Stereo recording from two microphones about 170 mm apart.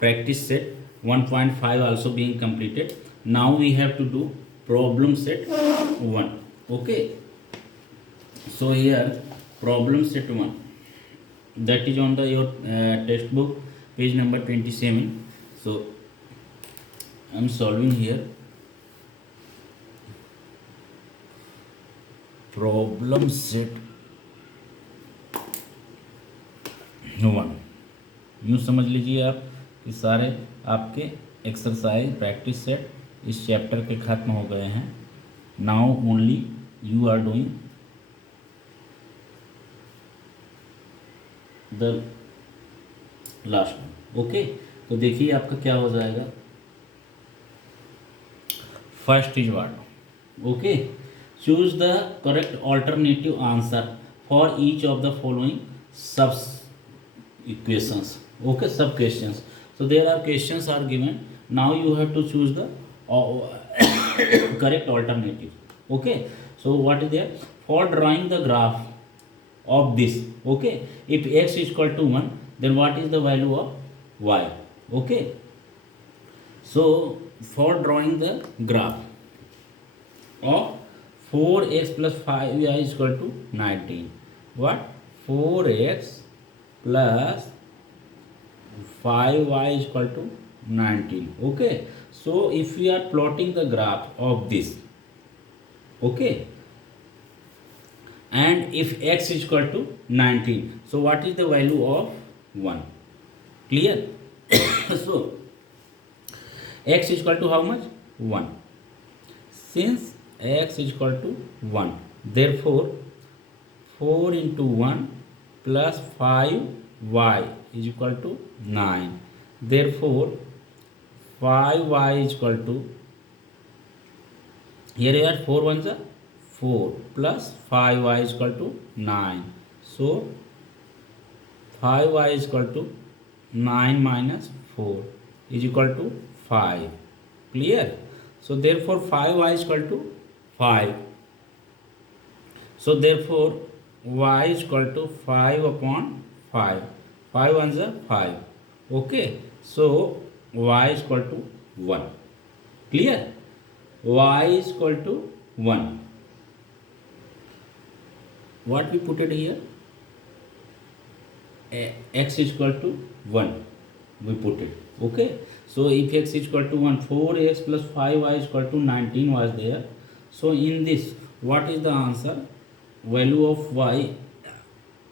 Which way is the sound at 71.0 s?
40° right (ahead or behind).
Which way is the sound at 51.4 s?
45° right (ahead or behind).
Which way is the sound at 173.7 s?
40° right (ahead or behind).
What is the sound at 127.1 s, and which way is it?
A man's voice, 35° right (ahead or behind).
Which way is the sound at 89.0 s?
35° right (ahead or behind).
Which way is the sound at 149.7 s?
45° right (ahead or behind).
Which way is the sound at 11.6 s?
45° right (ahead or behind).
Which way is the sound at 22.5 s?
40° right (ahead or behind).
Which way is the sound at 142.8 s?
45° right (ahead or behind).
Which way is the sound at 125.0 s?
35° right (ahead or behind).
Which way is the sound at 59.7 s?
40° right (ahead or behind).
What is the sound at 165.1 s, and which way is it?
Speech, 40° right (ahead or behind).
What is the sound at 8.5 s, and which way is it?
Speech, 60° right (ahead or behind).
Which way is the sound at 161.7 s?
45° right (ahead or behind).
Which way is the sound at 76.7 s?
45° right (ahead or behind).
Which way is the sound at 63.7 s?
55° right (ahead or behind).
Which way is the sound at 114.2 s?
35° right (ahead or behind).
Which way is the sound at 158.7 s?
45° right (ahead or behind).